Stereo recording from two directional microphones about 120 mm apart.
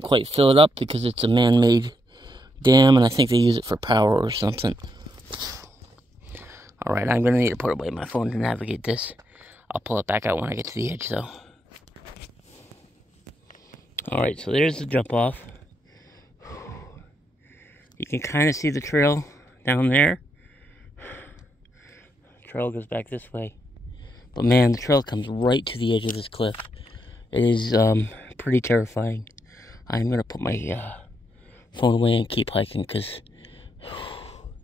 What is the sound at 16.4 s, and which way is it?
Gasp, 25° left (ahead or behind).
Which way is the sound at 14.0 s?
10° left (ahead or behind).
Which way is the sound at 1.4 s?
35° right (ahead or behind).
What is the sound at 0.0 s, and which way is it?
Speech, 50° right (ahead or behind).